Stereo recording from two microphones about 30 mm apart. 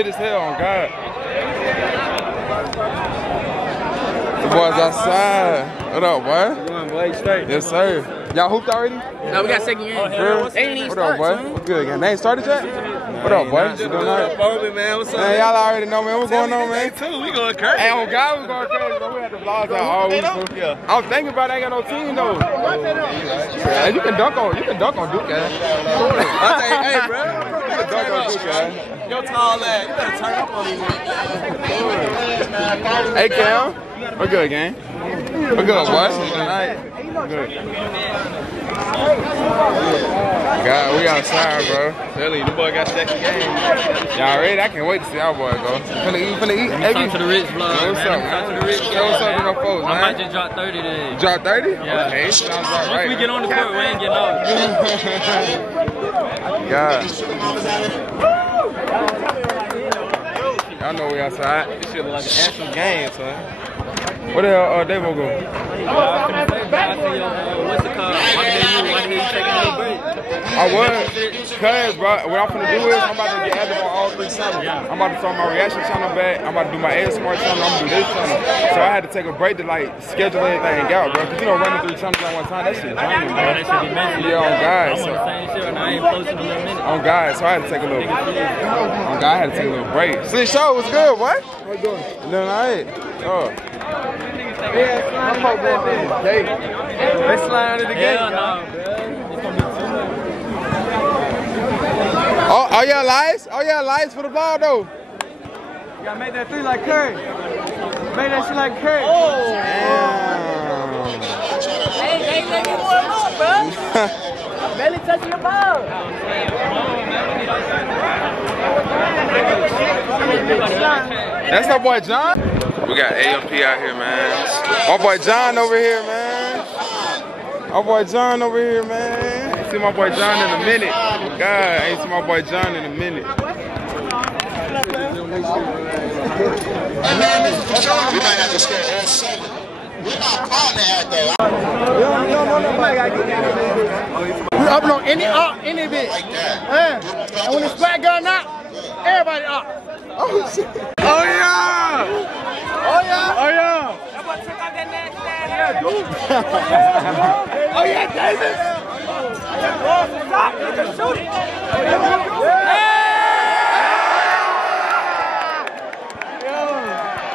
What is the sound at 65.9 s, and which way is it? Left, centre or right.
Speech, right.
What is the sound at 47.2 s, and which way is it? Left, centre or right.
Speech, left.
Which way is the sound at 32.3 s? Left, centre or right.
Left.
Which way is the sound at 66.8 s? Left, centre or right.
Right.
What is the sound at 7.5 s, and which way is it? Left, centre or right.
A man's voice, left.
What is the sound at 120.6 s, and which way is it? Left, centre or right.
Chatter, left.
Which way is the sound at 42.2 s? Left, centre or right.
Left.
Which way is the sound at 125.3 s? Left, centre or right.
Centre.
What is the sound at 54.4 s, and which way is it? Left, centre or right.
Speech, right.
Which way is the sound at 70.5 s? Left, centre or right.
Right.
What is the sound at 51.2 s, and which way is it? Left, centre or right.
Speech, right.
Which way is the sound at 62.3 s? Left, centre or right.
Left.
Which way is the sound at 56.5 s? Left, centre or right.
Centre.